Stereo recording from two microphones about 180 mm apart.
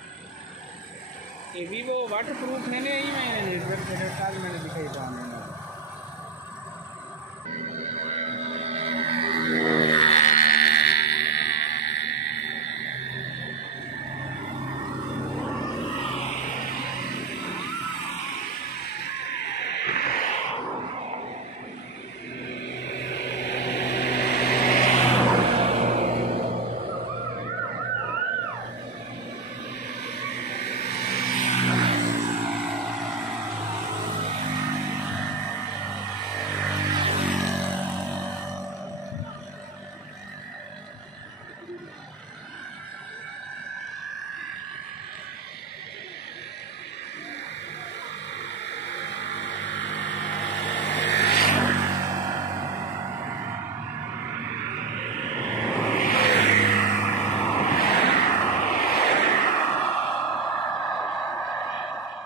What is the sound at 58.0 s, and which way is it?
Vehicle, 25° left (ahead or behind).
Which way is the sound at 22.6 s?
75° left (ahead or behind).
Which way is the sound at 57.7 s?
55° left (ahead or behind).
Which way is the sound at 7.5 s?
40° right (ahead or behind).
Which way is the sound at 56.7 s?
45° left (ahead or behind).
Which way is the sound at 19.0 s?
70° left (ahead or behind).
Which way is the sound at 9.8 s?
30° left (ahead or behind).